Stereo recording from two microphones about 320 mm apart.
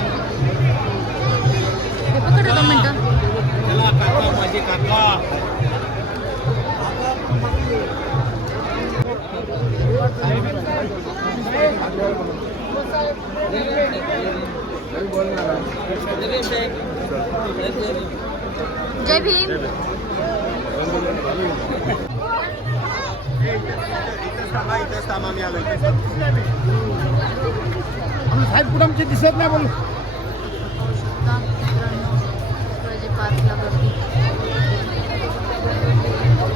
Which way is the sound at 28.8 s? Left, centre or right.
Left.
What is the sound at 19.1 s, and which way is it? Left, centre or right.
Speech, centre.